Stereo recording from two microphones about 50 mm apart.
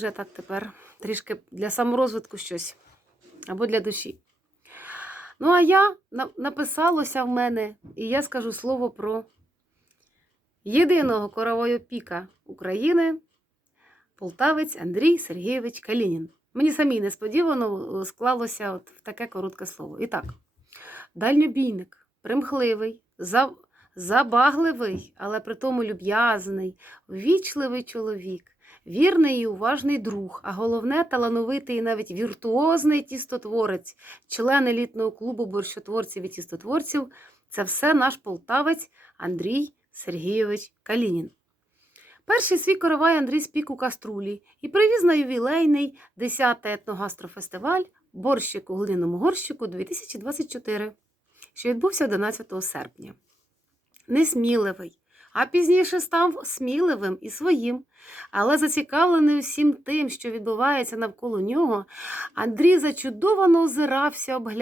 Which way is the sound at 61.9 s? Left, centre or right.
Centre.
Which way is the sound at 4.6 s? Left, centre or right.
Right.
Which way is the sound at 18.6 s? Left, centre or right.
Right.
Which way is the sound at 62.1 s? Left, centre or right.
Right.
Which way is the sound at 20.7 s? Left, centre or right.
Right.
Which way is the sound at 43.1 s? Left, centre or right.
Right.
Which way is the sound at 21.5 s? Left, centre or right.
Right.